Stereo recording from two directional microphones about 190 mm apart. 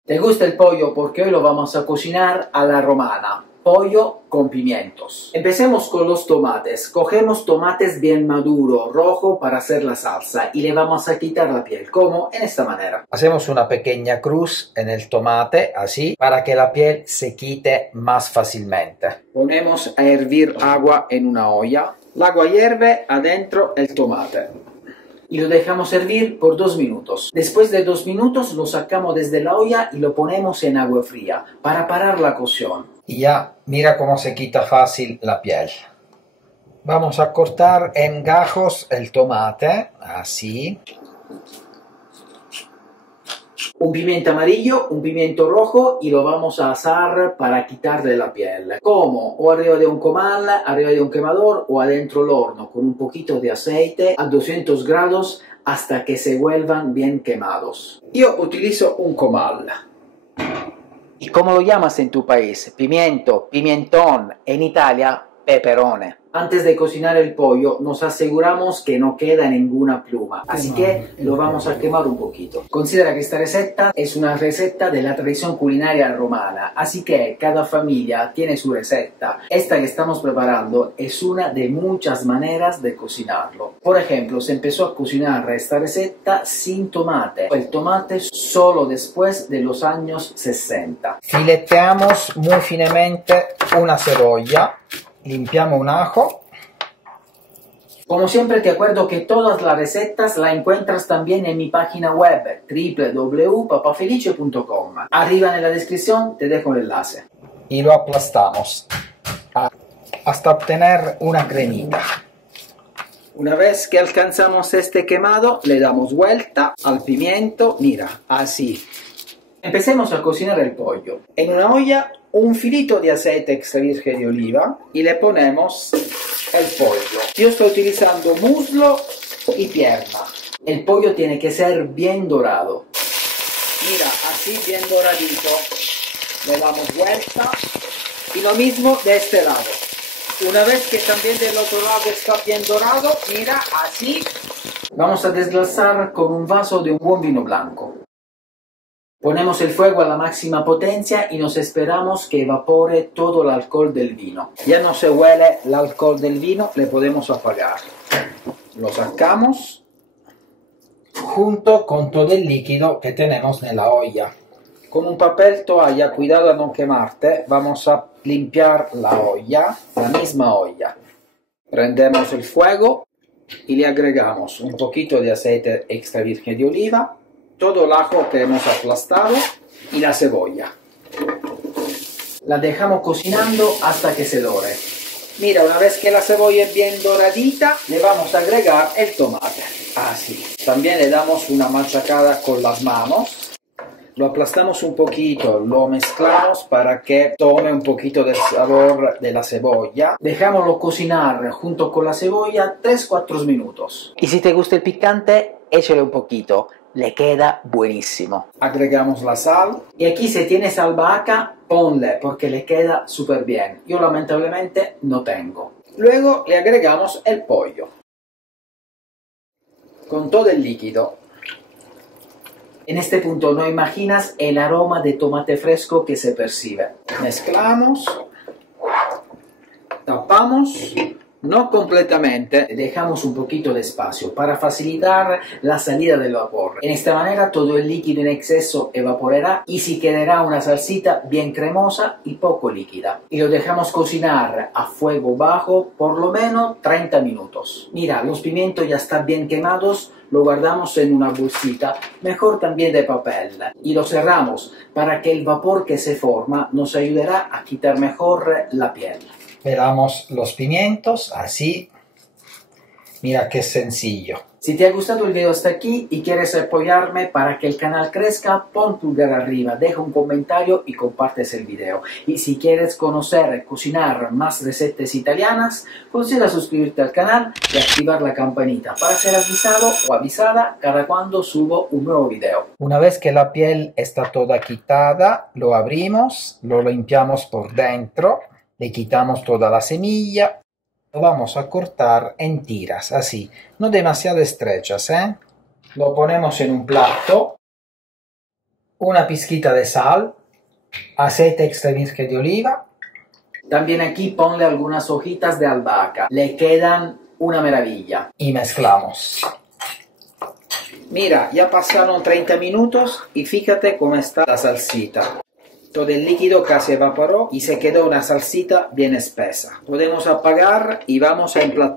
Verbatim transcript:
¿Te gusta el pollo? Porque hoy lo vamos a cocinar a la romana. Pollo con pimientos. Empecemos con los tomates. Cogemos tomates bien maduros, rojo, para hacer la salsa y le vamos a quitar la piel, como en esta manera. Hacemos una pequeña cruz en el tomate, así, para que la piel se quite más fácilmente. Ponemos a hervir agua en una olla. El agua hierve, adentro el tomate. Y lo dejamos hervir por dos minutos. Después de dos minutos lo sacamos desde la olla y lo ponemos en agua fría para parar la cocción. Y ya, mira cómo se quita fácil la piel. Vamos a cortar en gajos el tomate, así. Un pimiento amarillo, un pimiento rojo y lo vamos a asar para quitarle la piel. ¿Cómo? O arriba de un comal, arriba de un quemador o adentro el horno con un poquito de aceite a doscientos grados hasta que se vuelvan bien quemados. Yo utilizo un comal. ¿Y cómo lo llamas en tu país? Pimiento, pimentón, en Italia, peperone. Antes de cocinar el pollo nos aseguramos que no queda ninguna pluma, así que lo vamos a quemar un poquito. Considera que esta receta es una receta de la tradición culinaria romana, así que cada familia tiene su receta. Esta que estamos preparando es una de muchas maneras de cocinarlo. Por ejemplo, se empezó a cocinar esta receta sin tomate, el tomate solo después de los años sesenta. Fileteamos muy finamente una cebolla. Limpiamo un ajo. Como siempre te acuerdo que todas las recetas las encuentras también en mi página web w w w punto papà felice punto com. Arriba en la descripción te dejo el enlace. Y lo aplastamos hasta obtener una cremita. Una vez que alcanzamos este quemado, le damos vuelta al pimiento, mira, así. Empecemos a cocinar el pollo. En una olla, un filito de aceite extra virgen de oliva y le ponemos el pollo. Yo estoy utilizando muslo y pierna. El pollo tiene que ser bien dorado. Mira, así bien doradito. Le damos vuelta y lo mismo de este lado. Una vez que también del otro lado está bien dorado, mira, así. Vamos a desglasar con un vaso de un buen vino blanco. Ponemos el fuego a la máxima potencia y nos esperamos que evapore todo el alcohol del vino. Ya no se huele el alcohol del vino, le podemos apagar. Lo sacamos junto con todo el líquido que tenemos en la olla. Con un papel toalla, cuidado a no quemarte, vamos a limpiar la olla, la misma olla. Prendemos el fuego y le agregamos un poquito de aceite extra virgen de oliva, todo el ajo que hemos aplastado y la cebolla. La dejamos cocinando hasta que se dore. Mira, una vez que la cebolla es bien doradita, le vamos a agregar el tomate. Así. También le damos una machacada con las manos. Lo aplastamos un poquito, lo mezclamos para que tome un poquito del sabor de la cebolla. Dejámoslo cocinar junto con la cebolla tres a cuatro minutos. Y si te gusta el picante, échale un poquito. Le queda buenísimo. Agregamos la sal. Y aquí si tienes albahaca, ponle porque le queda súper bien. Yo lamentablemente no tengo. Luego le agregamos el pollo. Con todo el líquido. En este punto no imaginas el aroma de tomate fresco que se percibe. Mezclamos. Tapamos. No completamente, dejamos un poquito de espacio para facilitar la salida del vapor. En esta manera todo el líquido en exceso evaporará y se quedará una salsita bien cremosa y poco líquida. Y lo dejamos cocinar a fuego bajo por lo menos treinta minutos. Mira, los pimientos ya están bien quemados, lo guardamos en una bolsita, mejor también de papel, y lo cerramos para que el vapor que se forma nos ayudará a quitar mejor la piel. Pelamos los pimientos, así. Mira qué sencillo. Si te ha gustado el video hasta aquí y quieres apoyarme para que el canal crezca, pon pulgar arriba, deja un comentario y compartes el video. Y si quieres conocer, cocinar más recetas italianas, considera suscribirte al canal y activar la campanita para ser avisado o avisada cada cuando subo un nuevo video. Una vez que la piel está toda quitada, lo abrimos, lo limpiamos por dentro. Le quitamos toda la semilla, lo vamos a cortar en tiras, así, no demasiado estrechas, ¿eh? Lo ponemos en un plato, una pizquita de sal, aceite extra virgen de oliva. También aquí ponle algunas hojitas de albahaca, le quedan una maravilla. Y mezclamos. Mira, ya pasaron treinta minutos y fíjate cómo está la salsita. Todo el líquido casi evaporó y se quedó una salsita bien espesa. Podemos apagar y vamos a emplatar.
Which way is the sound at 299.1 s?
5° right (ahead or behind).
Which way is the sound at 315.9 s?
40° left (ahead or behind).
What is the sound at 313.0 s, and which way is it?
Speech, 40° left (ahead or behind).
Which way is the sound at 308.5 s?
10° left (ahead or behind).